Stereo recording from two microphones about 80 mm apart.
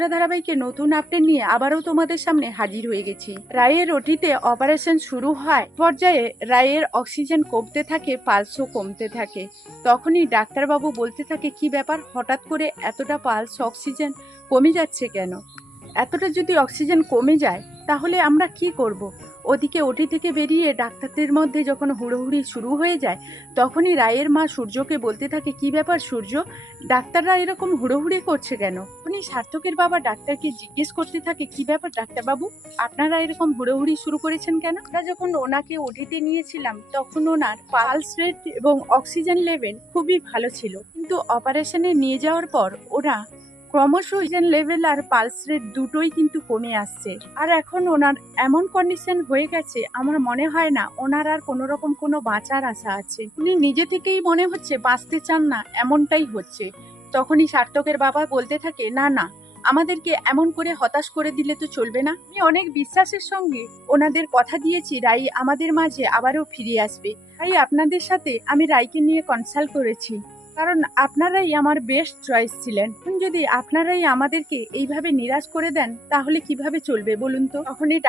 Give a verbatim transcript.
ধারাবাহিকের নতুন আপডেট নিয়ে আবারও তোমাদের সামনে হাজির হয়ে গেছি। রায়ের ওটিতে অপারেশন শুরু হয় পর্যায়ে রায়ের অক্সিজেন কমতে থাকে, পালসও কমতে থাকে। তখনই ডাক্তারবাবু বলতে থাকে, কি ব্যাপার, হঠাৎ করে এতটা পালস অক্সিজেন কমে যাচ্ছে কেন? এতটা যদি অক্সিজেন কমে যায় তাহলে আমরা কি করব? ওদিকে ওটি থেকে বেরিয়ে ডাক্তারদের মধ্যে যখন হুড়োহুড়ি শুরু হয়ে যায় তখনই রায়ের মা সূর্যকে বলতে থাকে, কি ব্যাপার সূর্য, ডাক্তাররা এরকম হুড়োহুড়ি করছে কেন? উনি সার্থকের বাবা ডাক্তারকে জিজ্ঞেস করতে থাকে, কি ব্যাপার ডাক্তারবাবু, আপনারা এরকম হুড়োহুড়ি শুরু করেছেন কেন? আমরা যখন ওনাকে ওটিতে নিয়েছিলাম তখন ওনার পালস রেট এবং অক্সিজেন লেভেল খুবই ভালো ছিল, কিন্তু অপারেশনে নিয়ে যাওয়ার পর ওরা ক্রমশ অক্সিজেন লেভেল আর পালস রেট দুটোই কিন্তু কমে আসছে। আর এখন ওনার এমন কন্ডিশন হয়ে গেছে, আমার মনে হয় না ওনার আর কোনো রকম কোনো বাঁচার আশা আছে। উনি নিজে থেকেই মনে হচ্ছে বাঁচতে চান না, এমনটাই হচ্ছে। তখনই সার্থকের বাবা বলতে থাকে, না না, আমাদেরকে এমন করে হতাশ করে দিলে তো চলবে না। আমি অনেক বিশ্বাসের সঙ্গে ওনাদের কথা দিয়েছি রাই আমাদের মাঝে আবারও ফিরে আসবে। তাই আপনাদের সাথে আমি রাইকে নিয়ে কনসাল্ট করেছি, কারণ আপনারাই আমার বেস্ট চয়েস ছিলেন। যদি আপনারাই আমাদেরকে এইভাবে নিরাশ করে দেন তাহলে কিভাবে চলবে বলুন তো? তখনই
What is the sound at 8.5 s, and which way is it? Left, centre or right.
A woman's voice, centre.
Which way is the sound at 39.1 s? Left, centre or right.
Right.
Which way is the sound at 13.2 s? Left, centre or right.
Right.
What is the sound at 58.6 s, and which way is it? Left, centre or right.
A woman's voice, right.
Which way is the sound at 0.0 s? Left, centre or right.
Right.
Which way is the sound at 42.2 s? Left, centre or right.
Right.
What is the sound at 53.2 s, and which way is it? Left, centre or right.
A woman's voice, right.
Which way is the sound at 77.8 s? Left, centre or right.
Right.